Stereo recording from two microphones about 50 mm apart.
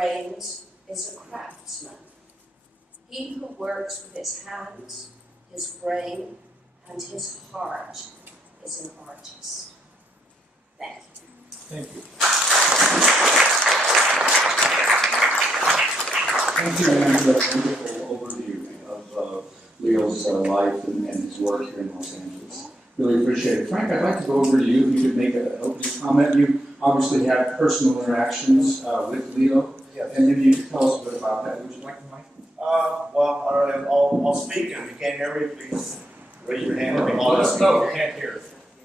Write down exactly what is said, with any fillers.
James is a craftsman. He who works with his hands, his brain, and his heart is an artist. Thank you. Thank you. Thank you, Anne, for that wonderful overview of uh, Leo's uh, life and, and his work here in Los Angeles. Really appreciate it. Frank, I'd like to go over to you. If you could make an opening comment. You obviously had personal interactions uh, with Leo. Yes. And maybe you could tell us a bit about that. Would you like the mic? Uh, well, all right, I'll, I'll speak. If you can't hear me, please raise your hand. Let us know if you can't hear.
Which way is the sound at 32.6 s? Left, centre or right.
Centre.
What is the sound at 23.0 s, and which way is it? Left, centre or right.
A man's voice, centre.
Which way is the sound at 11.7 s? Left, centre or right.
Centre.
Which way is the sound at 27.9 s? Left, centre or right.
Centre.